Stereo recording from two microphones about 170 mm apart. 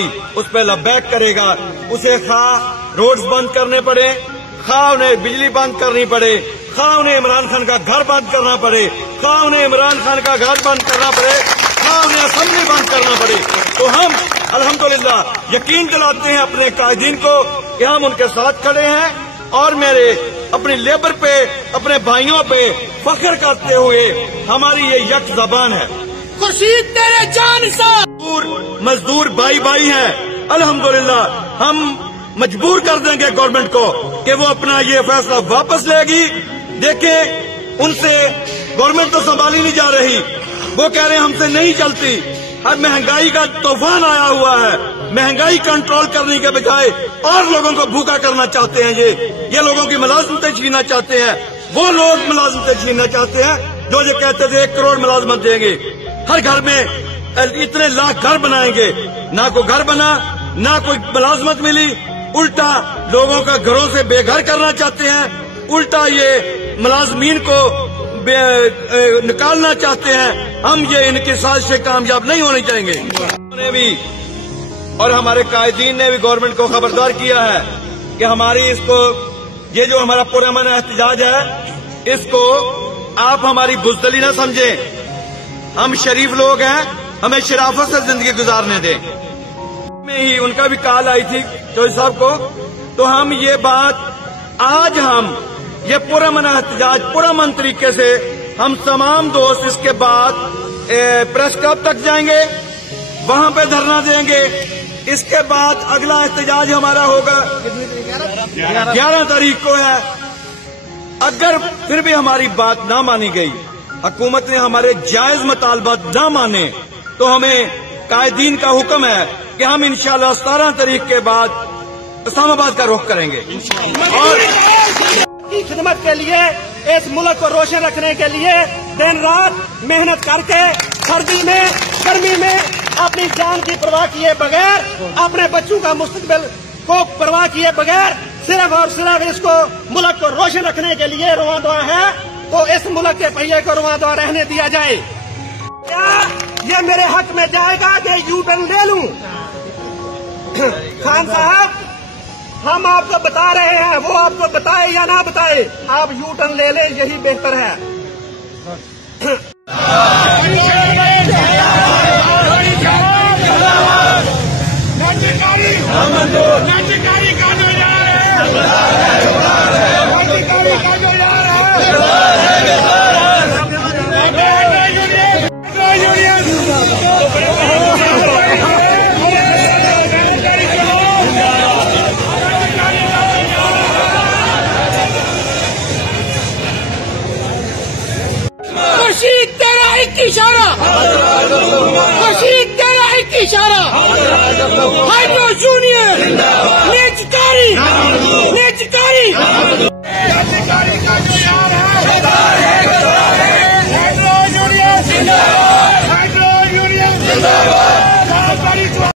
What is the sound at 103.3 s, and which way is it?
Speech, 35° left (ahead or behind).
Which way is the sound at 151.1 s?
20° left (ahead or behind).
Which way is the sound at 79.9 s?
40° left (ahead or behind).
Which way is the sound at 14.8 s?
40° left (ahead or behind).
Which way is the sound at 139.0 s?
35° left (ahead or behind).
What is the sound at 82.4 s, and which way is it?
A man's voice, 10° left (ahead or behind).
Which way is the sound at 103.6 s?
10° left (ahead or behind).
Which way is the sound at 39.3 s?
40° left (ahead or behind).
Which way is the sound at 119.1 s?
40° left (ahead or behind).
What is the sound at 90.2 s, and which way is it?
A man's voice, 10° left (ahead or behind).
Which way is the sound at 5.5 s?
30° left (ahead or behind).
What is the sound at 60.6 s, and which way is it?
A man's voice, 10° left (ahead or behind).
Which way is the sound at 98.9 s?
10° left (ahead or behind).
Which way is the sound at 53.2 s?
40° left (ahead or behind).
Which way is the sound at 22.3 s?
40° left (ahead or behind).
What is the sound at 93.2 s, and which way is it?
A man's voice, 35° left (ahead or behind).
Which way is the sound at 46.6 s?
35° left (ahead or behind).